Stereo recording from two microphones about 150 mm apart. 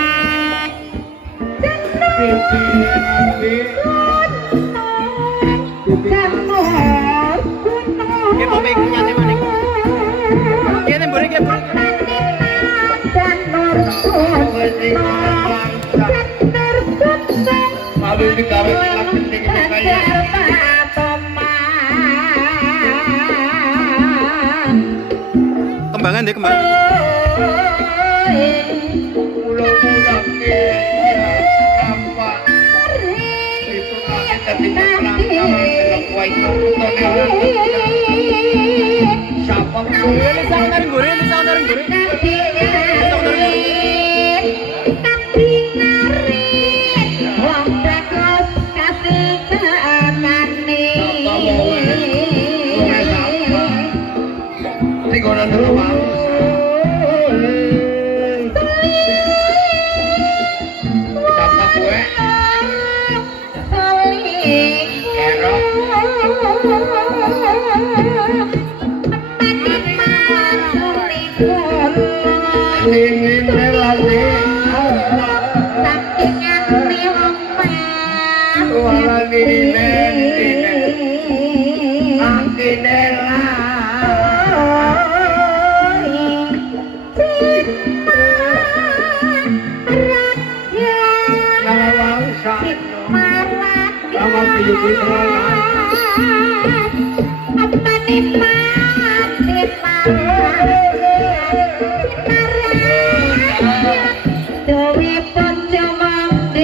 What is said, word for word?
Kembangan deh, kembangan.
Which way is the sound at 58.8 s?
90° left.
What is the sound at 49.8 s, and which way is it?
Music, 70° left (ahead or behind).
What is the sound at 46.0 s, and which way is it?
Music, 85° left.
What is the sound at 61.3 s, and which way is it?
Music, 90° left.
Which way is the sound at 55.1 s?
70° left (ahead or behind).